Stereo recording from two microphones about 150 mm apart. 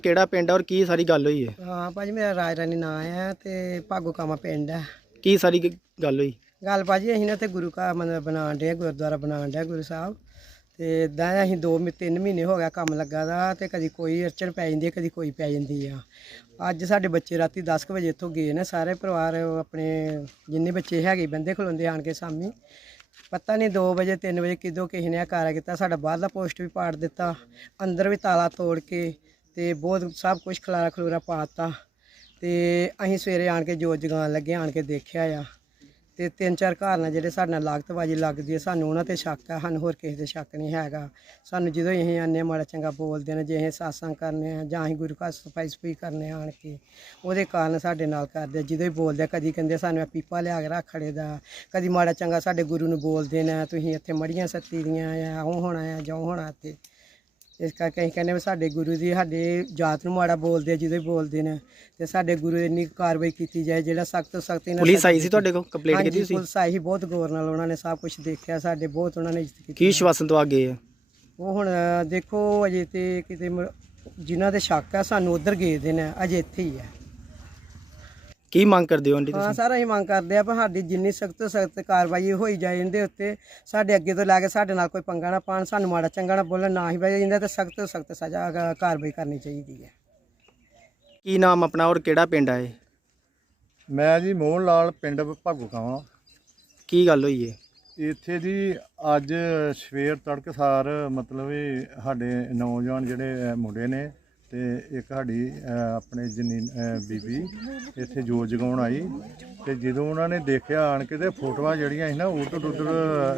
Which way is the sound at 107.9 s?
10° right (ahead or behind).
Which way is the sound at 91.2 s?
Centre (ahead or behind).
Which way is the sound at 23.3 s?
Centre (ahead or behind).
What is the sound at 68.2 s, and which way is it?
Speech, centre (ahead or behind).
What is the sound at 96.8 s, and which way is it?
Speech, centre (ahead or behind).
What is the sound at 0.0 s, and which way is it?
Speech, centre (ahead or behind).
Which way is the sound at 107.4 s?
40° right (ahead or behind).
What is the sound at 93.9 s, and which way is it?
Speech, 10° right (ahead or behind).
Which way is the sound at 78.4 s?
Centre (ahead or behind).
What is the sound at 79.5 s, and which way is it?
Speech, 30° right (ahead or behind).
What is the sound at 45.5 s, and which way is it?
Speech, centre (ahead or behind).